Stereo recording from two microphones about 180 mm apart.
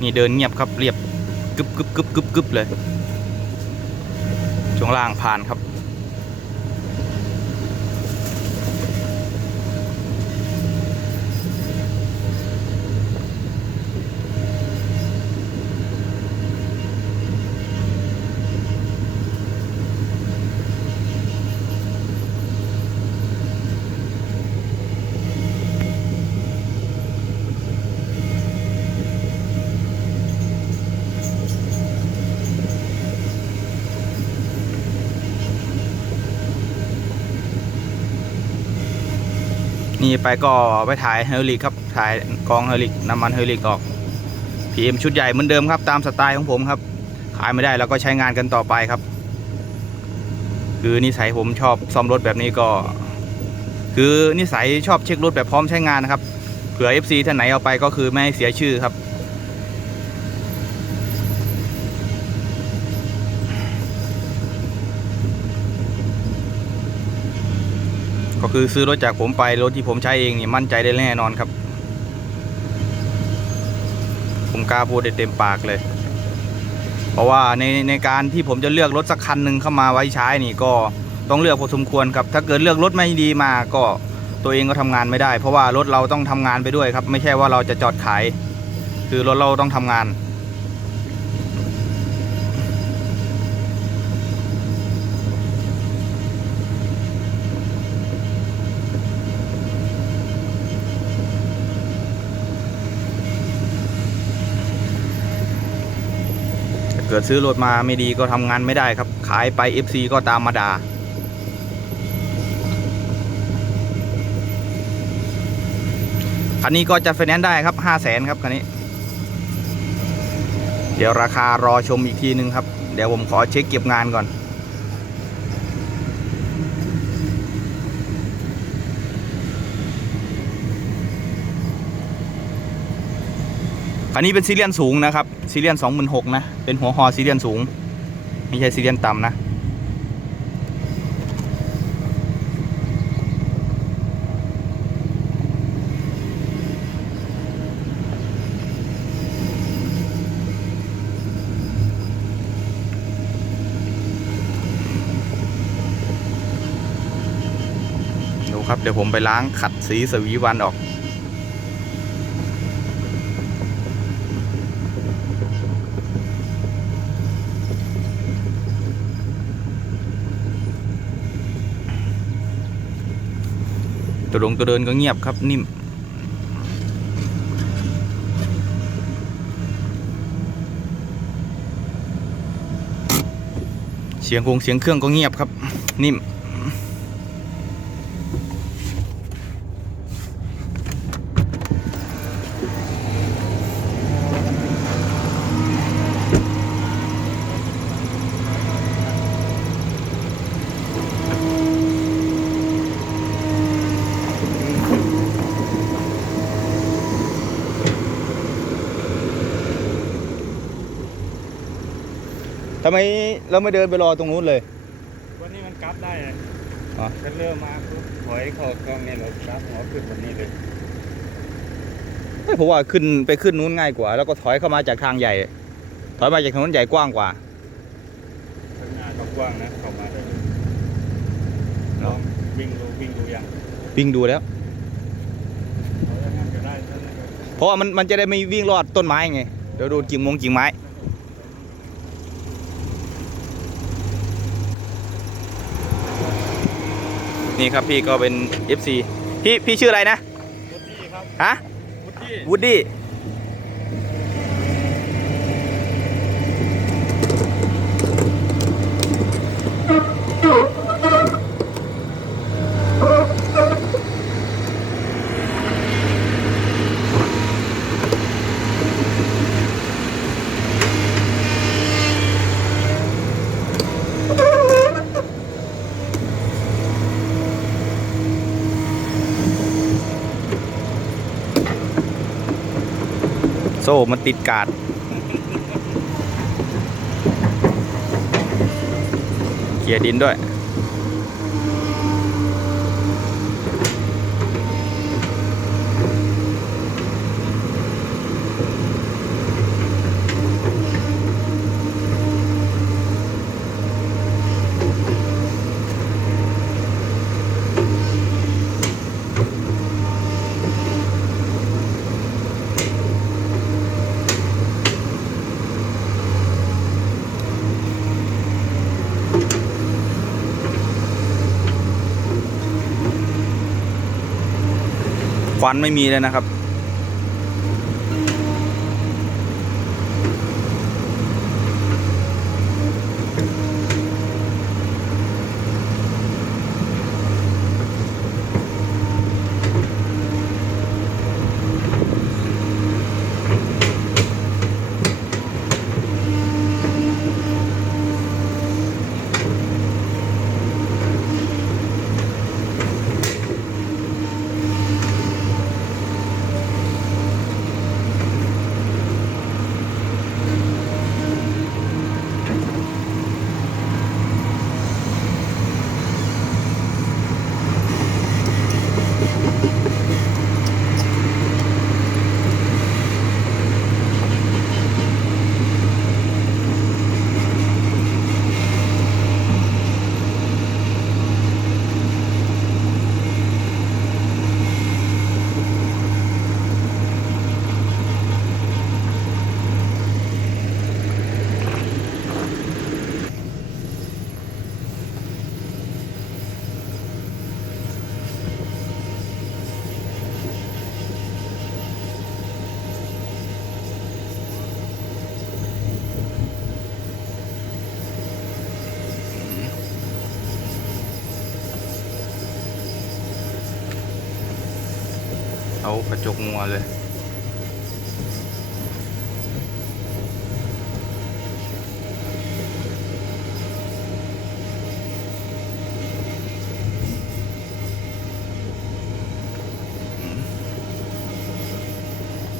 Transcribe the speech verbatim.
นี่เดินเงียบครับเรียบกึบกึบกึบกึบกึบเลยช่วงล่างผ่านครับนี่ไปก็ไปถ่ายเฮลิกครับถ่ายกองเฮลิกน้ำมันเฮลิกออก พี เอ็ม ชุดใหญ่เหมือนเดิมครับตามสไตล์ของผมครับขายไม่ได้เราก็ใช้งานกันต่อไปครับคือนิสัยผมชอบซ่อมรถแบบนี้ก็คือนิสัยชอบเช็ครถแบบพร้อมใช้งานนะครับเผื่อ เอฟ ซี ท่านไหนเอาไปก็คือไม่ให้เสียชื่อครับก็คือซื้อรถจากผมไปรถที่ผมใช้เองนี่มั่นใจได้แน่นอนครับผมกล้าพูดได้เต็มปากเลยเพราะว่าในในการที่ผมจะเลือกรถสักคันหนึ่งเข้ามาไว้ใช้นี่ก็ต้องเลือกพอสมควรครับถ้าเกิดเลือกรถไม่ดีมาก็ตัวเองก็ทำงานไม่ได้เพราะว่ารถเราต้องทำงานไปด้วยครับไม่ใช่ว่าเราจะจอดขายคือรถเราต้องทำงานเกิดซื้อรถมาไม่ดีก็ทำงานไม่ได้ครับขายไป เอฟ ซี ก็ตามมาด่าคันนี้ก็จะไฟแนนซ์ได้ครับ ห้าแสน ครับคันนี้เดี๋ยวราคารอชมอีกทีนึงครับเดี๋ยวผมขอเช็คเก็บงานก่อนคันนี้เป็นซีเรียนสูงนะครับซีเรียน สองหมื่นหกพัน นะเป็นหัวฮอซีเรียนสูงไม่ใช่ซีเรียนต่ำนะดูครับเดี๋ยวผมไปล้างขัดสีสวีวันออกตัวลงตัวเดินก็เงียบครับนิ่มเสียงคงเสียงเครื่องก็เงียบครับนิ่มทำไมเราไม่เดินไปรอตรงนู้นเลยวันนี้มันกลับได้เลยอ๋อฉันเริ่มมาปุ๊บถอยเข้ากล้องเนี่ยเรากลับหัวขึ้นวันนี้เลยไม่ผมว่าขึ้นไปขึ้นนู้นง่ายกว่าแล้วก็ถอยเข้ามาจากทางใหญ่ถอยมาจากถนนใหญ่กว้างกว่า ข้างหน้าก็กว้างนะเข้ามาได้ลองวิ่งดูวิ่งดูยังวิ่งดูแล้วเพราะว่ามันมันจะได้ไม่วิ่งลอดต้นไม้ไงเดี๋ยวโดนกิ่งมงกิ่งไม้นี่ครับพี่ก็เป็น เอฟ ซี พี่พี่ชื่ออะไรนะวูดดี้ครับฮะวูดดี้โซ่มันติดกาดเขี่ยดินด้วยควันไม่มีเลยนะครับเอากระจกงัวเลย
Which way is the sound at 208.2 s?
10° right (ahead or behind).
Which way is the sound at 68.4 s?
5° left (ahead or behind).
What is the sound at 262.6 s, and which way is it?
Whale vocalization, 25° left (ahead or behind).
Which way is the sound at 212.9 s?
25° right (ahead or behind).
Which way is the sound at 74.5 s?
5° left (ahead or behind).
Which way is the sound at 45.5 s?
Centre (ahead or behind).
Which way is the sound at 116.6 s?
5° left (ahead or behind).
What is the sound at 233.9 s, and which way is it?
Speech, 30° right (ahead or behind).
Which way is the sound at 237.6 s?
25° right (ahead or behind).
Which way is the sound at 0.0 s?
Centre (ahead or behind).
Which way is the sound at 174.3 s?
5° left (ahead or behind).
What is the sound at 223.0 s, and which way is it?
Speech, 20° right (ahead or behind).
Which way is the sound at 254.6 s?
45° left (ahead or behind).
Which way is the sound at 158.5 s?
5° left (ahead or behind).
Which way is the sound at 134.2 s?
10° left (ahead or behind).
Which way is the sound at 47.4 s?
5° left (ahead or behind).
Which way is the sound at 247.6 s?
Centre (ahead or behind).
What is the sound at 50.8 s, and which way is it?
Speech, 5° left (ahead or behind).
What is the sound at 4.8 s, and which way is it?
Speech, centre (ahead or behind).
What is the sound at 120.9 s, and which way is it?
Speech, 10° left (ahead or behind).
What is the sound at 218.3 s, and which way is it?
Speech, 60° right (ahead or behind).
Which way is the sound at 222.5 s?
40° right (ahead or behind).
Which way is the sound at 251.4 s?
5° left (ahead or behind).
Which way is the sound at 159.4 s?
10° left (ahead or behind).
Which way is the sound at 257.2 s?
30° left (ahead or behind).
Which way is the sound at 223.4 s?
35° right (ahead or behind).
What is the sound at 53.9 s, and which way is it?
Speech, 5° left (ahead or behind).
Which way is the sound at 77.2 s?
5° left (ahead or behind).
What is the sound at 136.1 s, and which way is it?
Speech, 25° left (ahead or behind).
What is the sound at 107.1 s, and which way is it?
Speech, 15° left (ahead or behind).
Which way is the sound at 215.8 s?
55° right (ahead or behind).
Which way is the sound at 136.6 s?
25° left (ahead or behind).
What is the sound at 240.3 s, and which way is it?
Speech, 5° right (ahead or behind).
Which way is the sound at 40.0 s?
Centre (ahead or behind).